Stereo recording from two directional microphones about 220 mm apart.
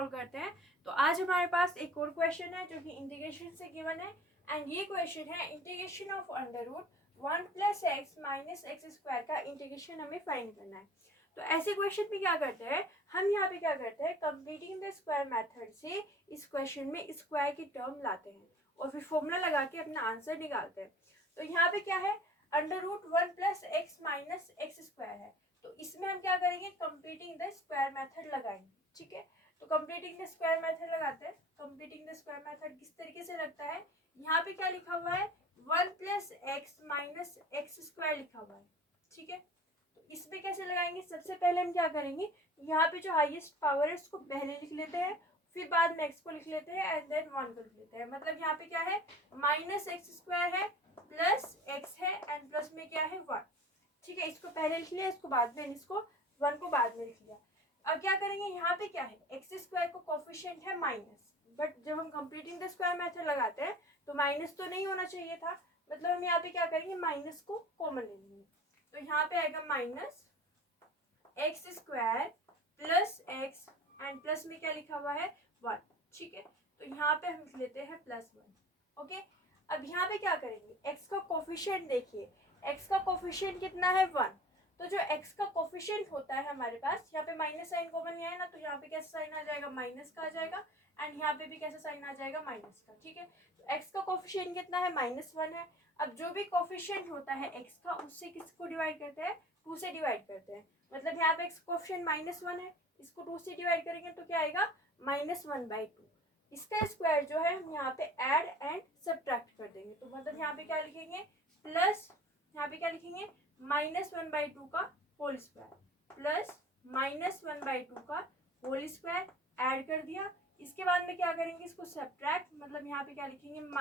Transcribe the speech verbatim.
करते हैं। तो आज हमारे पास एक और क्वेश्चन है जो कि इंटीग्रेशन से गिवन है एंड ये क्वेश्चन है integration of under root one plus x minus x square का इंटीग्रेशन हमें फाइंड करना है। तो ऐसे क्वेश्चन में क्या करते हैं हम यहाँ पे क्या करते हैं कंप्लीटिंग द स्क्वायर मेथड से इस क्वेश्चन में स्क्वायर की टर्म लाते हैं और फिर फॉर्मूला लगा के अपना आंसर निकालते हैं। तो यहाँ पे क्या है under root one plus x minus x square है, तो इसमें हम क्या करेंगे कंप्लीटिंग द स्क्वायर मेथड लगाएंगे। ठीक है, तो कंप्लीटिंग द स्क्वायर मेथड लगाते हैं। कंप्लीटिंग द स्क्वायर मेथड किस तरीके से लगता है, यहाँ पे क्या लिखा हुआ है one plus x minus x square लिखा हुआ है। ठीक है, तो इसमें कैसे लगाएंगे, सबसे पहले हम क्या करेंगे यहाँ पे जो हाईएस्ट पावर है उसको पहले लिख लेते हैं, फिर बाद में एक्स को लिख लेते हैं एंड देन वन को लिख लेते हैं। मतलब यहाँ पे क्या है माइनस एक्स स्क्वायर है प्लस एक्स है एंड प्लस में क्या है वन। ठीक है, इसको पहले लिख लिया, इसको बाद में, इसको वन को बाद में लिख लिया। अब क्या करेंगे यहाँ पे क्या है एक्स स्क्वायर को कोफिशिएंट है माइनस, बट जब हम कंप्लीटिंग द स्क्वायर मेथड लगाते हैं तो माइनस तो नहीं होना चाहिए था, मतलब हम यहाँ पे क्या करेंगे माइनस को कॉमन ले लेंगे। तो यहाँ पे आएगा minus x square plus x and plus में क्या लिखा हुआ है वन। ठीक है, तो यहाँ पे हम लिख लेते हैं प्लस वन। ओके, अब यहाँ पे क्या करेंगे एक्स का कोफिशिएंट देखिए, एक्स का कोफिशिएंट कितना है वन, तो जो एक्स का कोफिशिएंट होता है हमारे पास यहाँ पे माइनस साइन कॉमन लिया है ना, तो यहाँ पे कैसा साइन आ जाएगा माइनस का आ जाएगा एंड यहाँ पे भी कैसा साइन आ जाएगा माइनस का। ठीक है, तो एक्स का कोफिशिएंट कितना है माइनस वन है। अब जो भी कोफिशिएंट होता है एक्स का उससे किसको डिवाइड करते हैं टू से डिवाइड करते हैं, मतलब यहाँ पे एक्स कोफिशिएंट माइनस वन है, इसको टू से डिवाइड करेंगे तो क्या आएगा माइनस वन बाई टू। इसका स्क्वायर जो है हम यहाँ पे ऐड एंड सब्ट्रैक्ट कर देंगे, तो मतलब यहाँ पे क्या लिखेंगे प्लस, यहाँ पे क्या लिखेंगे माइनस वन बाई टू का whole square plus minus one by two का होल स्क्वायर ऐड कर दिया। इसके बाद में क्या करेंगे इसको सब्ट्रैक्ट, मतलब यहाँ पे क्या लिखेंगे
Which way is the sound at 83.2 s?
15° left (ahead or behind).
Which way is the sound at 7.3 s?
15° left (ahead or behind).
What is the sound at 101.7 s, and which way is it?
A woman's voice, 15° left (ahead or behind).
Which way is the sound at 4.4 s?
10° left (ahead or behind).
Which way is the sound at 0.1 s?
Centre (ahead or behind).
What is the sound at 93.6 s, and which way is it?
A woman's voice, 15° left (ahead or behind).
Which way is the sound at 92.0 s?
10° left (ahead or behind).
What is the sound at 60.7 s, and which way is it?
A woman's voice, 15° left (ahead or behind).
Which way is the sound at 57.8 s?
15° left (ahead or behind).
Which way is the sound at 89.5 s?
10° left (ahead or behind).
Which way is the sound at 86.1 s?
15° left (ahead or behind).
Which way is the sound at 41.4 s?
15° left (ahead or behind).